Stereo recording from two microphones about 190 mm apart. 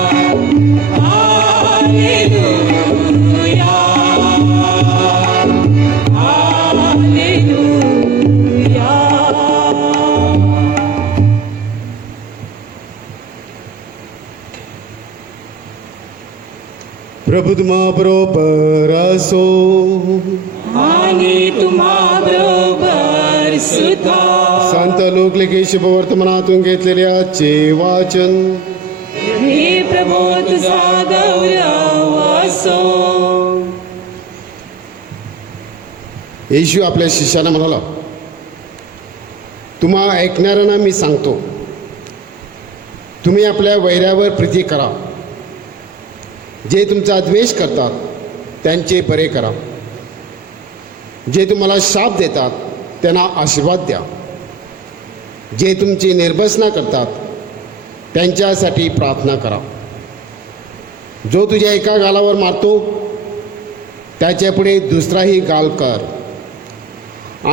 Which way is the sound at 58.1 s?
50° right (ahead or behind).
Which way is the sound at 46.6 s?
50° right (ahead or behind).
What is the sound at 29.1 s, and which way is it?
Music, 50° right (ahead or behind).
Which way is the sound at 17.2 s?
50° right (ahead or behind).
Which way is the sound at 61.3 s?
50° right (ahead or behind).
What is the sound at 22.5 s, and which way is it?
Chant, 50° right (ahead or behind).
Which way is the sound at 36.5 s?
50° right (ahead or behind).